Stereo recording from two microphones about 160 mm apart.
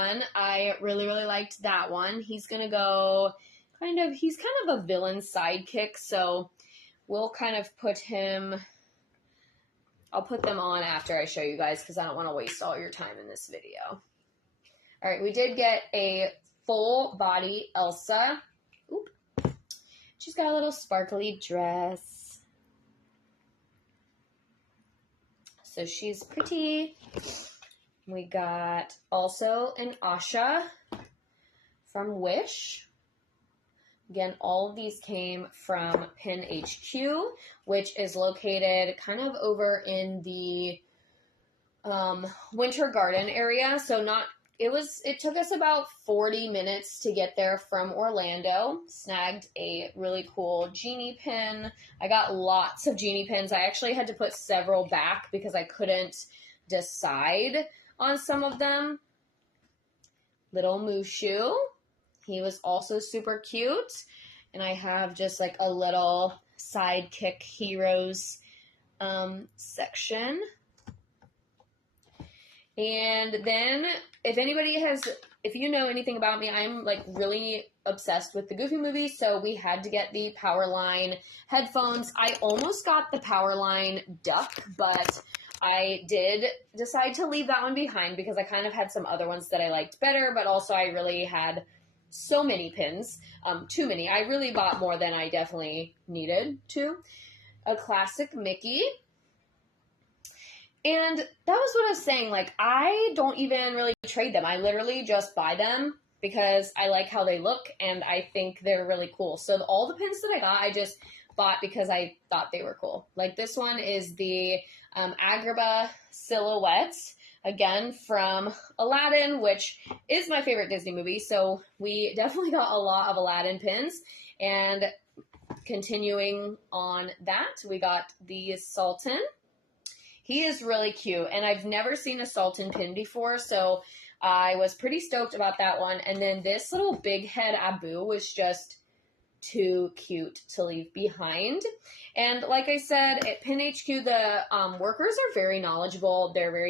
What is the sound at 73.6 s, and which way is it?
Speech, 15° right (ahead or behind).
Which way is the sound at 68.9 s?
15° right (ahead or behind).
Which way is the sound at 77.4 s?
15° right (ahead or behind).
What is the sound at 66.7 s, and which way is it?
A woman's voice, 45° left (ahead or behind).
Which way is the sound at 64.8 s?
20° right (ahead or behind).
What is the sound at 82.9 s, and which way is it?
A woman's voice, 20° right (ahead or behind).